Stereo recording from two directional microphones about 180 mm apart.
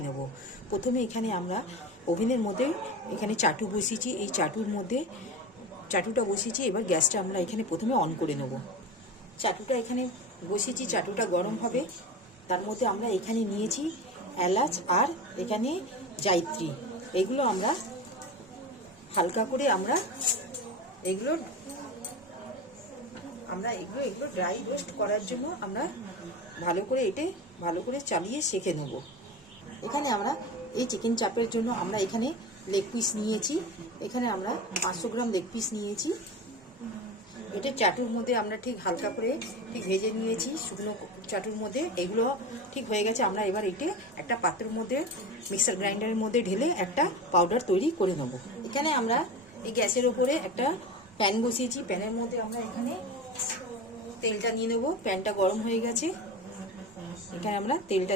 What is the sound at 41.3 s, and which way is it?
A woman's voice, 65° left (ahead or behind).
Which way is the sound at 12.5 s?
40° left (ahead or behind).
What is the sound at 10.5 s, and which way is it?
Speech, 45° left (ahead or behind).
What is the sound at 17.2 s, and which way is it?
A woman's voice, 30° left (ahead or behind).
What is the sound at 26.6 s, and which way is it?
A woman's voice, 45° left (ahead or behind).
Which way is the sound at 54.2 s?
70° left (ahead or behind).